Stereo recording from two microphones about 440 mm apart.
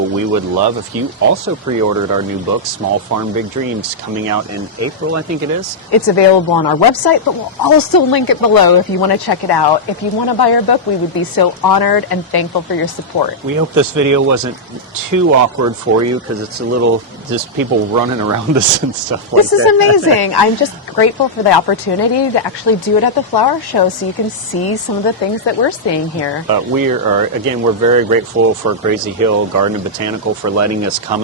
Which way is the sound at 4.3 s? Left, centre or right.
Right.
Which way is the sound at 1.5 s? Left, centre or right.
Right.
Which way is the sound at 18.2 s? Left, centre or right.
Right.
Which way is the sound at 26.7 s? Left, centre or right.
Right.